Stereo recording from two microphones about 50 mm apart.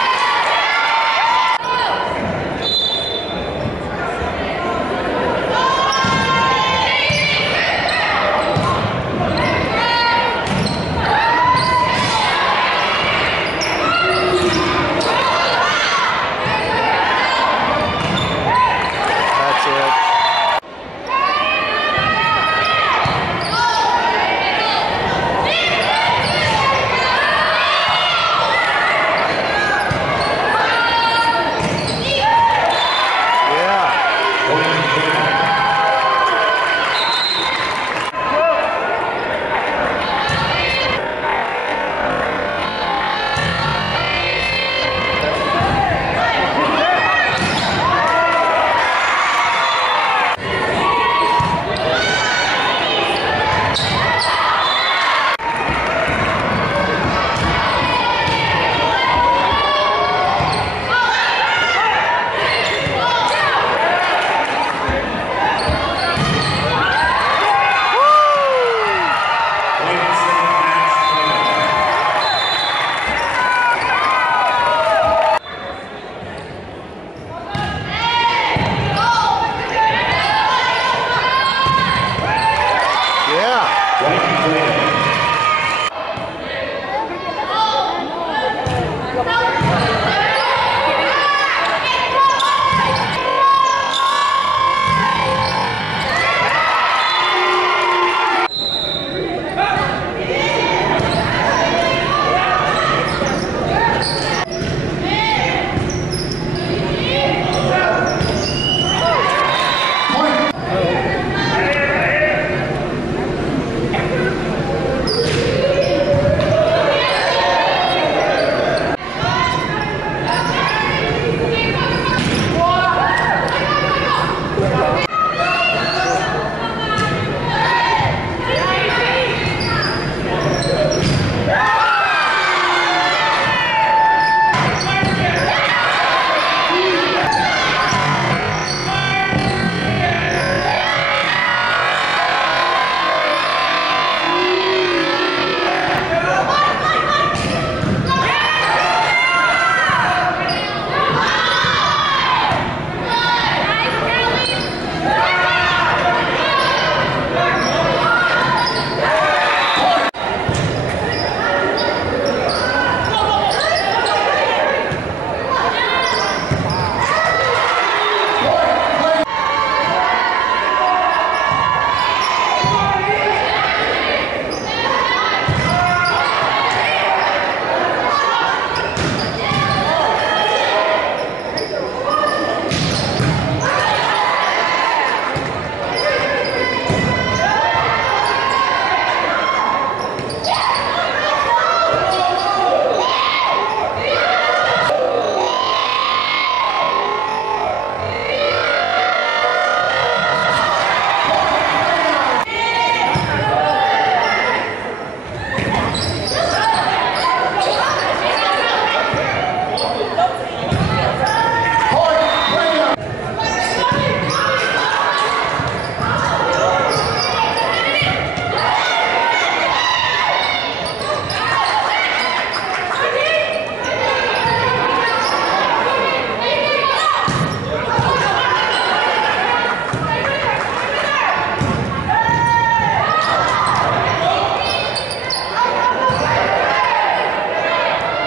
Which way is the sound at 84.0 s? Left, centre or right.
Centre.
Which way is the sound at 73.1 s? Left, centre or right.
Left.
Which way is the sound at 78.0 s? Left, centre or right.
Centre.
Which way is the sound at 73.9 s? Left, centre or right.
Left.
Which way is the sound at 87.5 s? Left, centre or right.
Centre.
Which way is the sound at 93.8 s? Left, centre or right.
Centre.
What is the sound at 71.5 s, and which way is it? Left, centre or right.
Music, centre.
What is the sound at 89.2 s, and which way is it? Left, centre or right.
Basketball bounce, centre.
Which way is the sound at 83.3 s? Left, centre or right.
Centre.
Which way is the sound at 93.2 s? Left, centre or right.
Centre.